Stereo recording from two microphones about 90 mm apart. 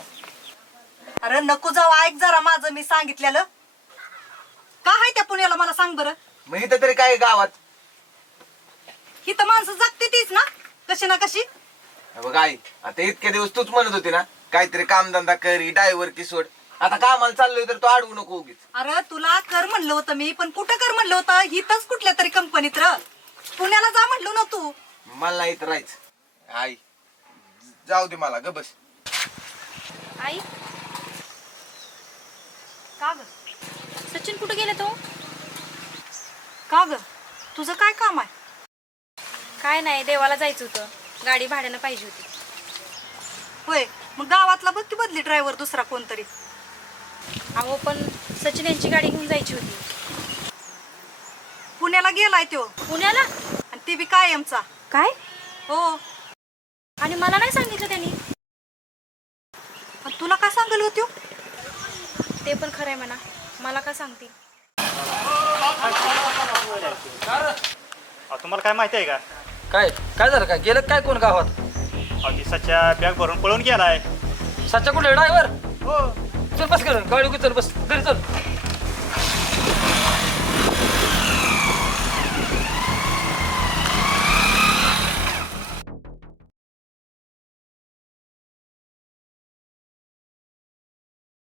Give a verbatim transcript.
अरे नको जाऊ, ऐक जरा माझं मी सांगितलेलं. का आहे त्या पुण्याला मला सांग बरं. मग इथं तरी काय गावात इथं माणसं जगते तीच ना कशी ना कशी. बघ आई, आता इतके दिवस तूच म्हणत होती ना काहीतरी कामधंदा करी, ड्रायव्हर की सोड. आता कामाला चाललोय तर तो अडवू नको उगीच. अरे तुला कर म्हणलं होतं मी, पण कुठं कर म्हणलं होतं. इथंच कुठल्या तरी कंपनीत र, पुण्याला जा म्हणलो ना तू. मला इथं राहायचं. आई जाऊ दे मला, ग बस. आई का ग सचिन कुठे गेले तो. का ग तुझं काय काम आहे. काय नाही, देवाला जायचं होतं, गाडी भाड्यानं पाहिजे होती. होय, मग गावातला बघ की बदली ड्रायव्हर दुसरा कोणतरी. अहो पण सचिन यांची गाडी घेऊन जायची होती. पुण्याला गेलाय तो. पुण्याला? आणि ती बी कायमचा. काय? हो. आणि मला नाही सांगितलं त्यांनी. तुला काय सांगल होती. ते पण खरंय म्हणा, मला का सांगते. तुम्हाला काय माहिती आहे का. काय काय झालं. काय गेलं काय कोण गावात. अगदी सच्या बॅग भरून पळून गेलाय. सच्या कुठे ड्रायव्हर. हो चल बस कर गाडी, चल बस घरी चल.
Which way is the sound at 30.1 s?
5° right (ahead or behind).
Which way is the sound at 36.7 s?
5° right (ahead or behind).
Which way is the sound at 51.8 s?
Centre (ahead or behind).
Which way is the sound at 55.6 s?
Centre (ahead or behind).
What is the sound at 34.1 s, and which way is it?
Speech, 5° right (ahead or behind).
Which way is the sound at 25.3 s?
5° right (ahead or behind).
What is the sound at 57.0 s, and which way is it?
Speech, 5° right (ahead or behind).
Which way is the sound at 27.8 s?
5° left (ahead or behind).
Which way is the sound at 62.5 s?
5° right (ahead or behind).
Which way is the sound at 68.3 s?
Centre (ahead or behind).